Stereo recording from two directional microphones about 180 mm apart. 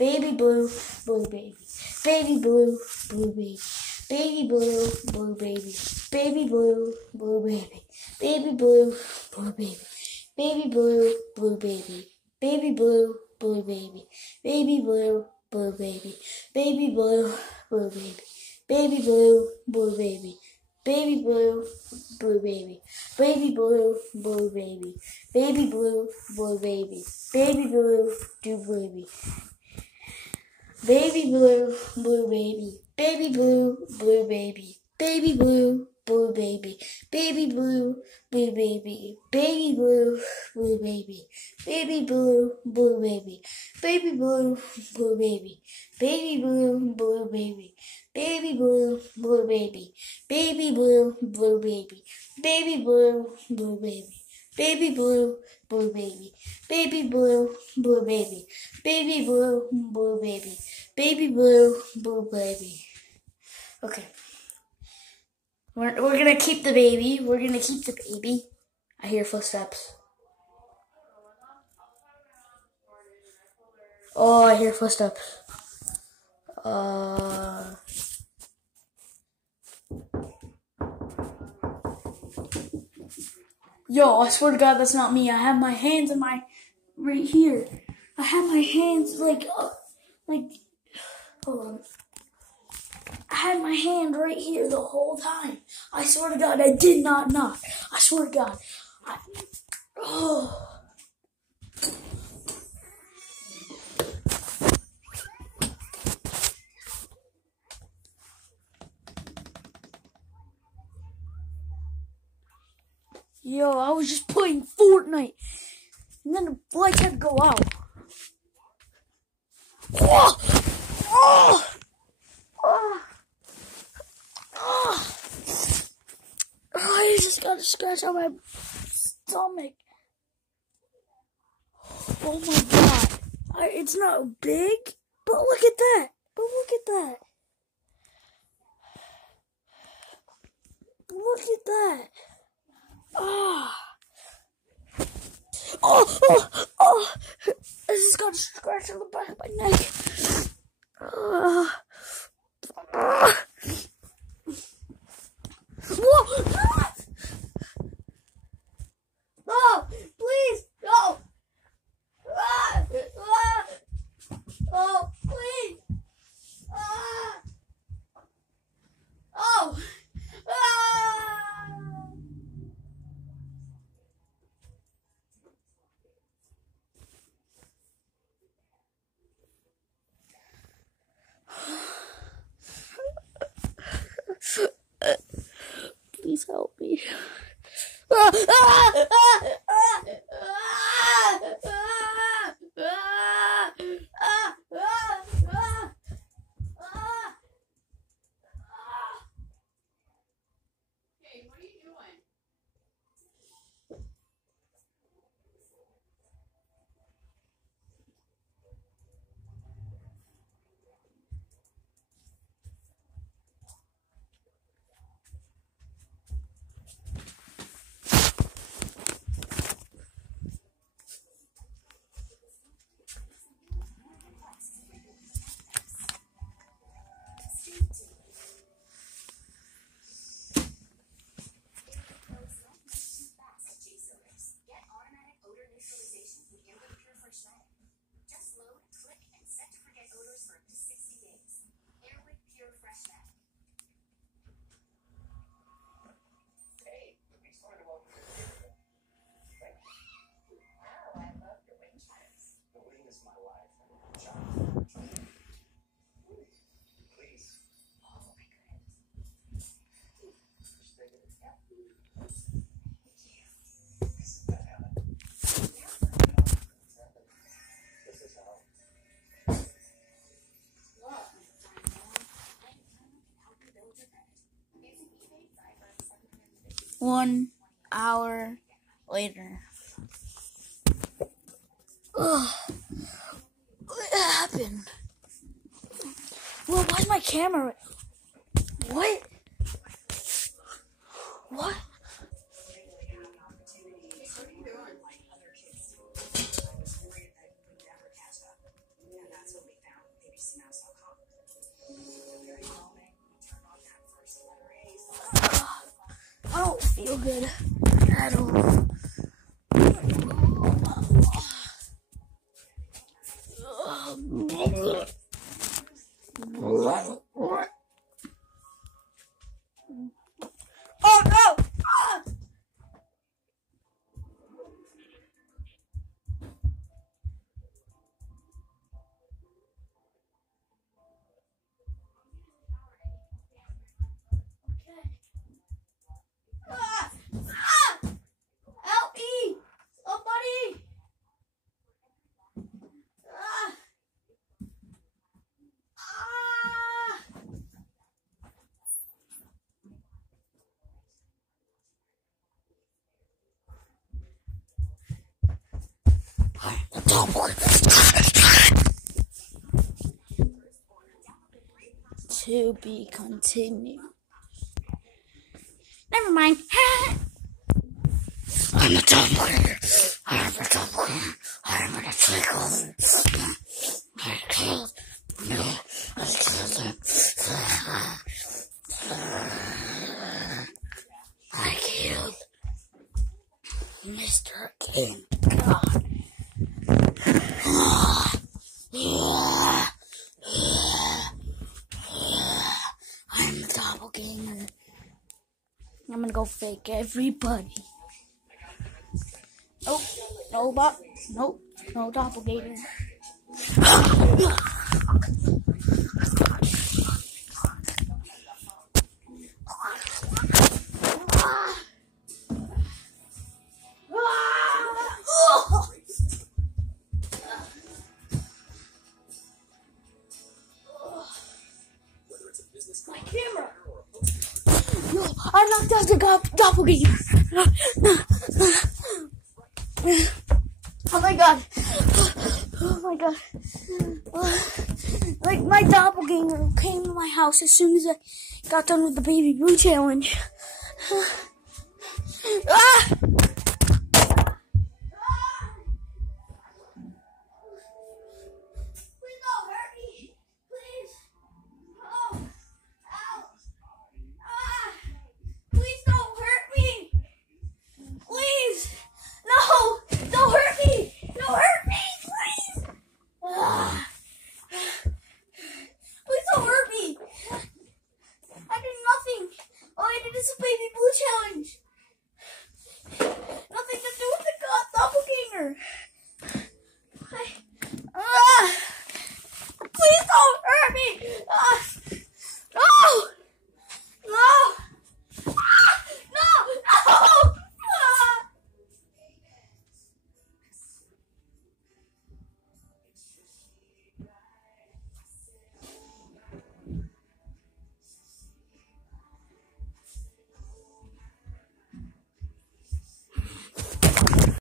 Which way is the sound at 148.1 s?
20° left (ahead or behind).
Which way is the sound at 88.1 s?
35° left (ahead or behind).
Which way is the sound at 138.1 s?
40° left (ahead or behind).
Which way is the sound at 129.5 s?
60° left (ahead or behind).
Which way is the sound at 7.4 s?
70° left (ahead or behind).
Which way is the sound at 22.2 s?
65° left (ahead or behind).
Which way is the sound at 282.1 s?
30° right (ahead or behind).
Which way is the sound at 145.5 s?
35° right (ahead or behind).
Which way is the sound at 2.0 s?
65° left (ahead or behind).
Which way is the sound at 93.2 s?
Centre (ahead or behind).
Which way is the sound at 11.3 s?
65° left (ahead or behind).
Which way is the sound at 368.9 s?
10° left (ahead or behind).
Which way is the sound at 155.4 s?
15° right (ahead or behind).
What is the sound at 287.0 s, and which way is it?
Speech, centre (ahead or behind).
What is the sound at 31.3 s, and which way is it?
Speech, 35° left (ahead or behind).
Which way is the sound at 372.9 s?
15° right (ahead or behind).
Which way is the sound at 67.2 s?
60° left (ahead or behind).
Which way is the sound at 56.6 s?
65° left (ahead or behind).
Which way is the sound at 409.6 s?
15° right (ahead or behind).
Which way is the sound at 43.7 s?
45° left (ahead or behind).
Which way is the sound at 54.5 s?
65° left (ahead or behind).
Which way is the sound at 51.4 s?
65° left (ahead or behind).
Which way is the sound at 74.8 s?
65° left (ahead or behind).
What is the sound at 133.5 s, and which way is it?
A child's voice, 60° left (ahead or behind).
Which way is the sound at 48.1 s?
45° left (ahead or behind).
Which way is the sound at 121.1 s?
25° left (ahead or behind).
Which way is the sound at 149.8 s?
5° right (ahead or behind).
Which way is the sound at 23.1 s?
65° left (ahead or behind).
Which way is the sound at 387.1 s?
20° right (ahead or behind).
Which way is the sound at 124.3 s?
15° left (ahead or behind).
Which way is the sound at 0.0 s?
70° left (ahead or behind).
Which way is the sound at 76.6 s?
70° left (ahead or behind).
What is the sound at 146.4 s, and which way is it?
Wail, 15° right (ahead or behind).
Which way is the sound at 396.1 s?
Centre (ahead or behind).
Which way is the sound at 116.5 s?
10° right (ahead or behind).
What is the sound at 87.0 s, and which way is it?
A child's voice, 25° left (ahead or behind).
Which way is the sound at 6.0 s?
55° left (ahead or behind).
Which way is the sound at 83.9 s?
60° left (ahead or behind).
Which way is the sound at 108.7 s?
Centre (ahead or behind).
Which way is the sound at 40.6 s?
55° left (ahead or behind).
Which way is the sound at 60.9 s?
80° left.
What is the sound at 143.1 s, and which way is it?
Gasp, 40° left (ahead or behind).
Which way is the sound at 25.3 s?
65° left (ahead or behind).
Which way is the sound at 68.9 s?
65° left (ahead or behind).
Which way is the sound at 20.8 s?
55° left (ahead or behind).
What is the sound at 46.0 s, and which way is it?
Speech, 45° left (ahead or behind).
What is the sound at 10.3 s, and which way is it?
Child singing, 45° left (ahead or behind).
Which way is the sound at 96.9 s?
Centre (ahead or behind).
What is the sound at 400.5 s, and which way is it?
Speech, 40° left (ahead or behind).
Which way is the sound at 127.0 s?
40° left (ahead or behind).